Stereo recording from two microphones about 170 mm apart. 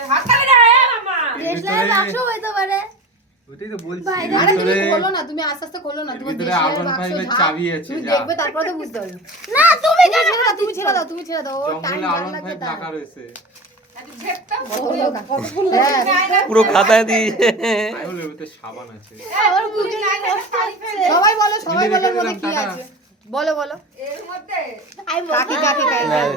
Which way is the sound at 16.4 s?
5° left (ahead or behind).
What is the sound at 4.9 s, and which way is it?
A woman's voice, 25° left (ahead or behind).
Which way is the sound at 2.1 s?
15° right (ahead or behind).